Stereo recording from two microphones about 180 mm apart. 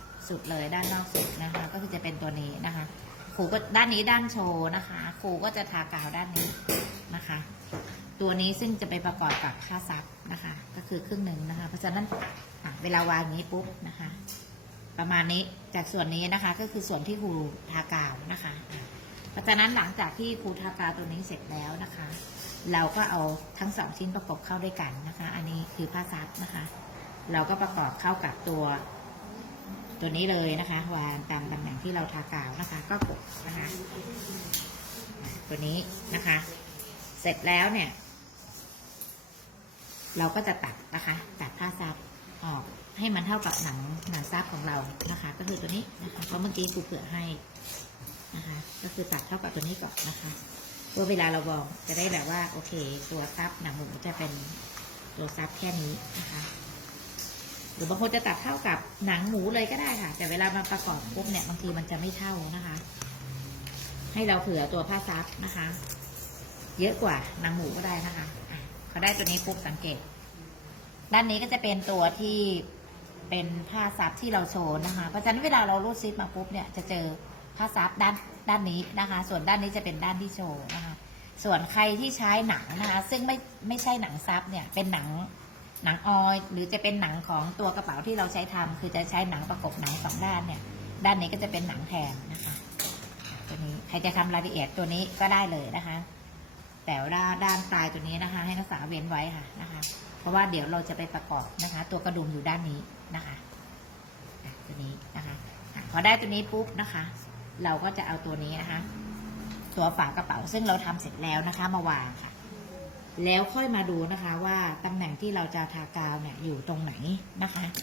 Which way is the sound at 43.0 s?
45° left (ahead or behind).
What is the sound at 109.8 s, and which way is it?
A woman's voice, 45° left (ahead or behind).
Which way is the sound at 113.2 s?
40° left (ahead or behind).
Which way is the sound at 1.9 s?
45° left (ahead or behind).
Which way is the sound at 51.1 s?
40° left (ahead or behind).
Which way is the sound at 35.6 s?
45° left (ahead or behind).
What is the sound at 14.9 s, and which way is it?
A woman's voice, 45° left (ahead or behind).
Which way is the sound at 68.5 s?
50° left (ahead or behind).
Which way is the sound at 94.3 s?
45° left (ahead or behind).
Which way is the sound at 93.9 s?
45° left (ahead or behind).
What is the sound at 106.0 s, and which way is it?
Speech, 50° left (ahead or behind).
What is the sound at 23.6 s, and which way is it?
Speech, 45° left (ahead or behind).